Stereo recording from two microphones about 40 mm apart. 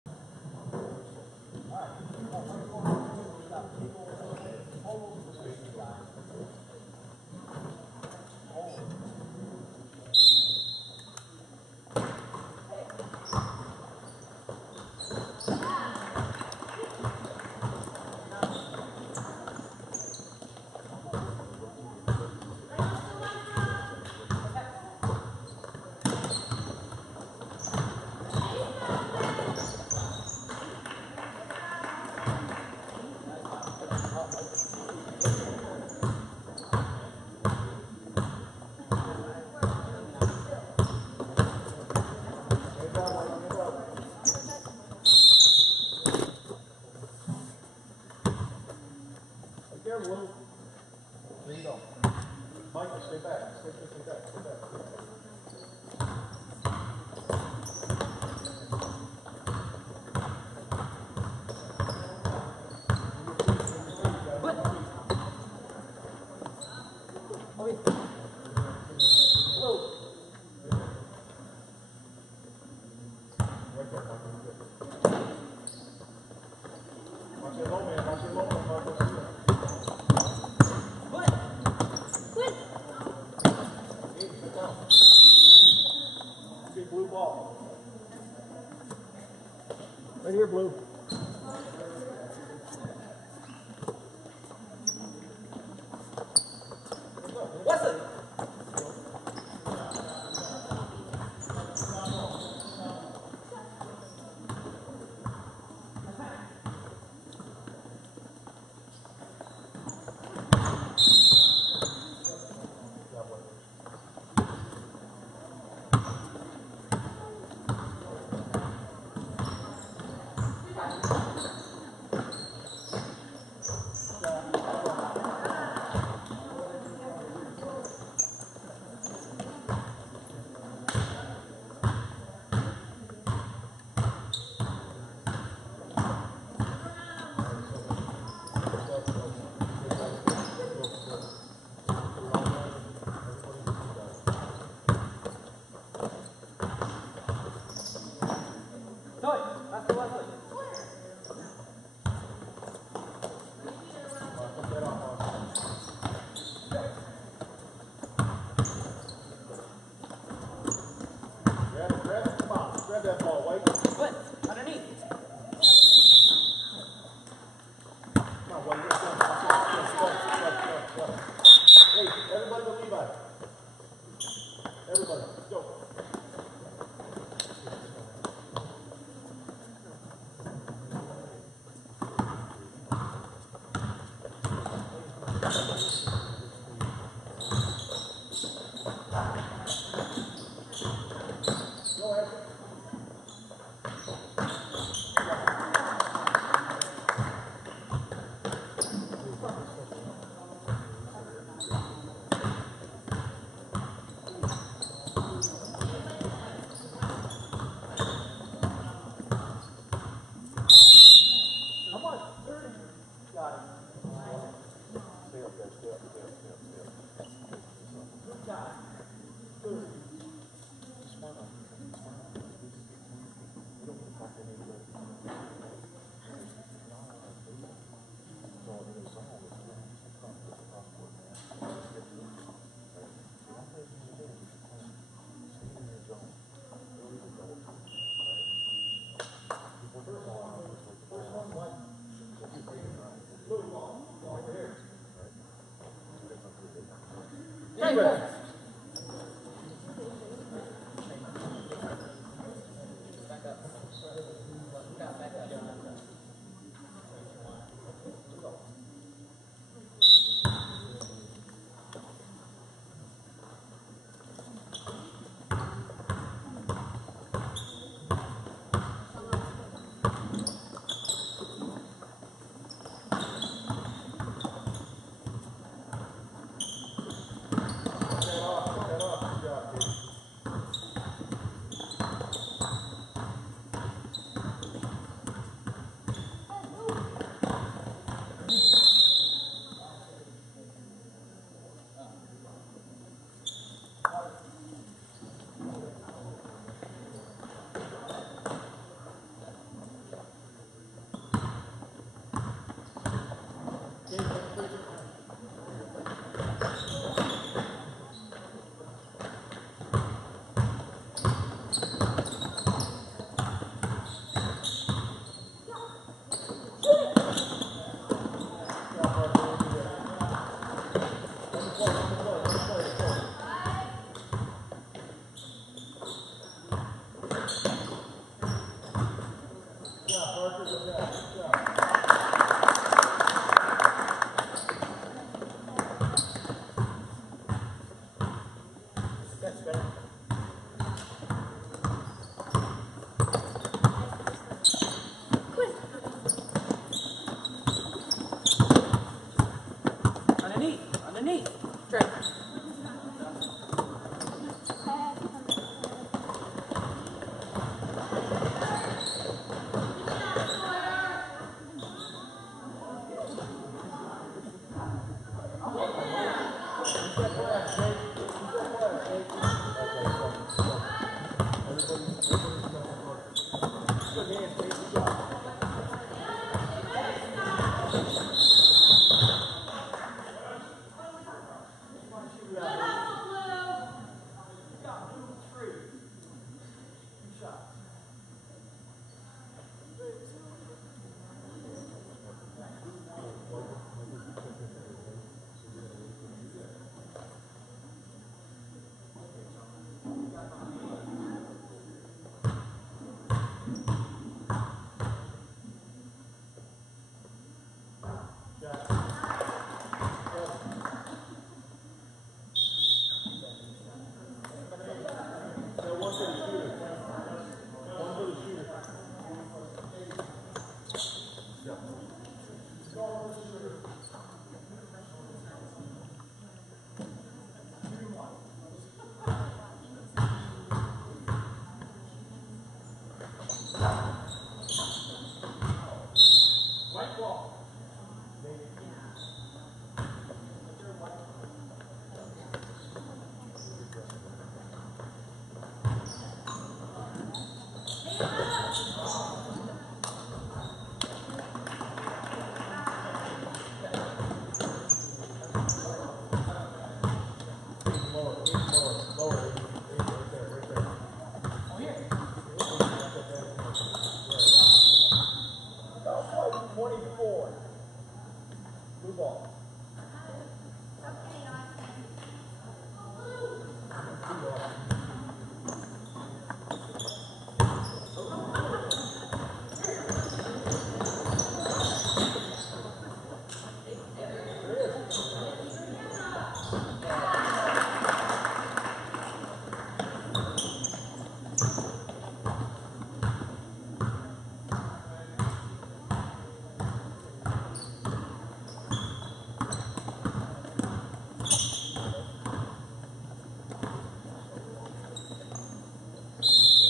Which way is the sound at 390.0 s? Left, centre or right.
Centre.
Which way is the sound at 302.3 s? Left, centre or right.
Centre.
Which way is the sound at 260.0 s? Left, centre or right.
Centre.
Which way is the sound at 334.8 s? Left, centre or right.
Centre.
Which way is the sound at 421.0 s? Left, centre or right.
Centre.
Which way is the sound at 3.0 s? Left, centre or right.
Centre.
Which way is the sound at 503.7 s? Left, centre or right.
Centre.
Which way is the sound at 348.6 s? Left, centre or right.
Centre.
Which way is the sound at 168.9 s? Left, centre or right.
Centre.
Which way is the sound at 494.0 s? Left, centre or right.
Centre.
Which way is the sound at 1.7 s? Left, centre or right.
Centre.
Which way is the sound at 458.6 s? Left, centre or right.
Centre.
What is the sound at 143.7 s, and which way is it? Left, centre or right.
Basketball bounce, centre.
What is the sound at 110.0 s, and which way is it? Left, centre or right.
Basketball bounce, centre.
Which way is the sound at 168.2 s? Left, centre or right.
Centre.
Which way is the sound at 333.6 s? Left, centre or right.
Left.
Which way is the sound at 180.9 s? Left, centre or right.
Left.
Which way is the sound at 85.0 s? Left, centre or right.
Centre.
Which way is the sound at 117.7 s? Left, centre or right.
Centre.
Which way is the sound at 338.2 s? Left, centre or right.
Centre.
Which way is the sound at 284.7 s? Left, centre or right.
Centre.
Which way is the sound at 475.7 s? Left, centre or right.
Centre.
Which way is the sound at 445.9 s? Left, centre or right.
Centre.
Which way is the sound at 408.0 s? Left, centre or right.
Centre.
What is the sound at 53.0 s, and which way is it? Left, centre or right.
A man's voice, centre.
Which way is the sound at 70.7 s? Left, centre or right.
Left.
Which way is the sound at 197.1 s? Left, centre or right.
Centre.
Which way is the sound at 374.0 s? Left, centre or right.
Centre.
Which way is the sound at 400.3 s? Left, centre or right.
Centre.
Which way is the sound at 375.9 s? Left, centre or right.
Centre.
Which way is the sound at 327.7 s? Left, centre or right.
Centre.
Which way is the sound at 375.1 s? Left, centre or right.
Centre.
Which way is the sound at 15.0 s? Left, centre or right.
Centre.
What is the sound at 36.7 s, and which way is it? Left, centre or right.
Basketball bounce, centre.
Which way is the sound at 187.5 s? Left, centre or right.
Centre.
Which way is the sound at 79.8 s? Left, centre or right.
Centre.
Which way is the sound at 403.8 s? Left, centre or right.
Centre.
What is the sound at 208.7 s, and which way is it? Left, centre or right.
Basketball bounce, centre.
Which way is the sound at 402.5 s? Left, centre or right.
Centre.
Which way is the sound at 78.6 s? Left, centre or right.
Centre.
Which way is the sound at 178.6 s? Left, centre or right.
Left.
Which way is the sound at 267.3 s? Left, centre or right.
Centre.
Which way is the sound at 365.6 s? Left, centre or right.
Centre.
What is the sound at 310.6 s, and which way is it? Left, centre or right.
Basketball bounce, centre.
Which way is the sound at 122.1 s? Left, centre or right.
Left.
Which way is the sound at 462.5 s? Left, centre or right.
Centre.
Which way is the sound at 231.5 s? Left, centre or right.
Centre.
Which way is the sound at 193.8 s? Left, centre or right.
Centre.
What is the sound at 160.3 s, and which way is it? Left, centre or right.
Clip-clop, centre.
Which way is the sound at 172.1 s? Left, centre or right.
Centre.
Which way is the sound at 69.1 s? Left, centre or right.
Centre.